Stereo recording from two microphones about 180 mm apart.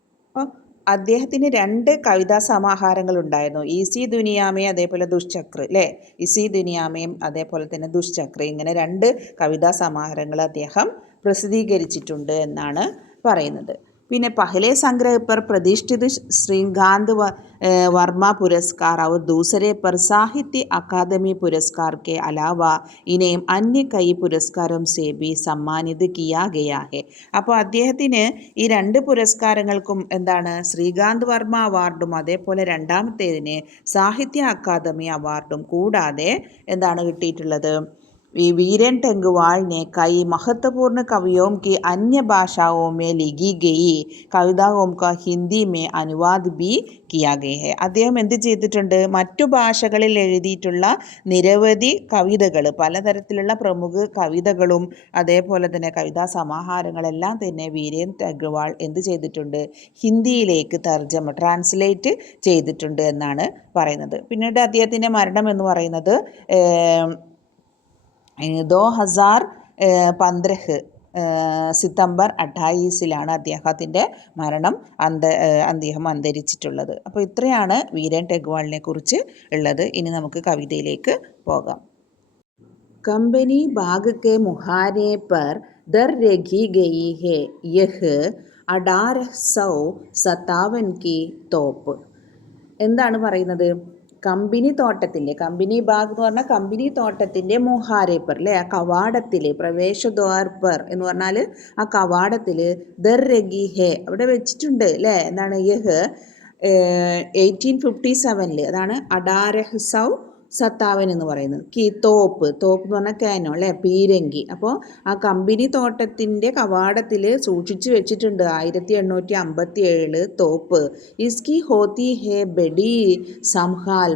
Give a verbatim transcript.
അപ്പോൾ അദ്ദേഹത്തിന് രണ്ട് കവിതാ സമാഹാരങ്ങളുണ്ടായിരുന്നു. ഈസി ദുനിയാമേ അതേപോലെ ദുഷ്ചക്ര അല്ലേ. ഈസി ദുനിയാമയും അതേപോലെ തന്നെ ദുഷ്ചക്ര, ഇങ്ങനെ രണ്ട് കവിതാ സമാഹാരങ്ങൾ അദ്ദേഹം പ്രസിദ്ധീകരിച്ചിട്ടുണ്ട് എന്നാണ് പറയുന്നത്. പിന്നെ പഹലെ संग्रह पर प्रतिष्ठित श्रीकांत वर्मा पुरस्कार और दूसरे पर साहित्य अकादमी पुरस्कार के अलावा इन्हें अन्य कई पुरस्कारों से भी सम्मानित किया गया है. അപ്പോൾ അദ്ദേഹത്തിന് ഈ രണ്ട് പുരസ്കാരങ്ങൾക്കും എന്താണ് ശ്രീകാന്ത് വർമ്മ അവാർഡും അതേപോലെ രണ്ടാമത്തേതിന് സാഹിത്യ അക്കാദമി അവാർഡും കൂടാതെ എന്താണ് കിട്ടിയിട്ടുള്ളത്, वीरेन टेंगवाल ने कई महत्वपूर्ण कवियों की अन्य भाषाओं में लिखी गई कविताओं का हिंदी में अनुवाद भी किया गया है. അദ്ദേഹം എന്ത് ചെയ്തിട്ടുണ്ട്, മറ്റു ഭാഷകളിൽ എഴുതിയിട്ടുള്ള നിരവധി കവിതകൾ, പലതരത്തിലുള്ള പ്രമുഖ കവിതകളും അതേപോലെ തന്നെ കവിതാ സമാഹാരങ്ങളെല്ലാം തന്നെ വീരേൻ ടെംഗവാൾ എന്ത് ചെയ്തിട്ടുണ്ട്, ഹിന്ദിയിലേക്ക് തർജ്ജമ ട്രാൻസ്ലേറ്റ് ചെയ്തിട്ടുണ്ട് എന്നാണ് പറയുന്നത്. പിന്നീട് അദ്ദേഹത്തിൻ്റെ മരണം എന്ന് പറയുന്നത് दो हज़ार पंद्रह സിത്തംബർ അട്ടായിസിലാണ് അദ്ദേഹത്തിൻ്റെ മരണം അന്ത അദ്ദേഹം അന്തരിച്ചിട്ടുള്ളത്. അപ്പോൾ ഇത്രയാണ് വീരൻ ടെഗ്വാളിനെ കുറിച്ച് ഉള്ളത്. ഇനി നമുക്ക് കവിതയിലേക്ക് പോകാം. कंपनी बाग के मुहाने पर दर रखी गई है यह अठारह सौ सत्तावन की तोप. എന്താണ് പറയുന്നത്, കമ്പനി തോട്ടത്തിൻ്റെ, കമ്പനി ബാഗ് എന്ന് പറഞ്ഞാൽ കമ്പനി തോട്ടത്തിൻ്റെ മുഹാരേപ്പർ അല്ലേ, ആ കവാടത്തിൽ, പ്രവേശദ്വാർപ്പർ എന്ന് പറഞ്ഞാൽ ആ കവാടത്തിൽ ദർ രഗി ഹേ അവിടെ വെച്ചിട്ടുണ്ട് അല്ലേ. എന്താണ് യഹ് എയ്റ്റീൻ ഫിഫ്റ്റി സെവനിൽ, അതാണ് അഡാരഹ് സൗ സത്താവൻ എന്ന് പറയുന്നത്. കി തോപ്പ്, തോപ്പ് എന്ന് പറഞ്ഞാൽ കാനോ അല്ലേ, പീരങ്കി. അപ്പോൾ ആ കമ്പനി തോട്ടത്തിൻ്റെ കവാടത്തിൽ സൂക്ഷിച്ചു വെച്ചിട്ടുണ്ട് ആയിരത്തി എണ്ണൂറ്റി അമ്പത്തി ഏഴില് തോപ്പ്. ഇസ്കി ഹോത്തി ഹേ ബഡി സംഹാൽ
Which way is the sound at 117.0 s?
10° left (ahead or behind).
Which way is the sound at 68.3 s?
35° left (ahead or behind).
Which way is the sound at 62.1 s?
30° left (ahead or behind).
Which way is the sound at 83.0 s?
25° left (ahead or behind).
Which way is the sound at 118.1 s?
35° left (ahead or behind).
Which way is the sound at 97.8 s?
20° left (ahead or behind).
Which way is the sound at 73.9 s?
20° left (ahead or behind).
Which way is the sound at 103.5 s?
25° left (ahead or behind).